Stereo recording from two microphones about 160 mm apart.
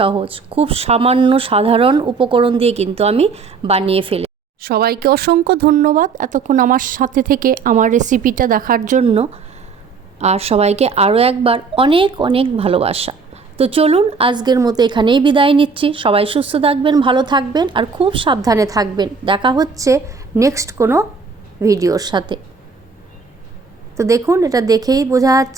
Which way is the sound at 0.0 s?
35° right (ahead or behind).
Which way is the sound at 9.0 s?
35° right (ahead or behind).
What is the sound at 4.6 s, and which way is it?
Speech, 70° right (ahead or behind).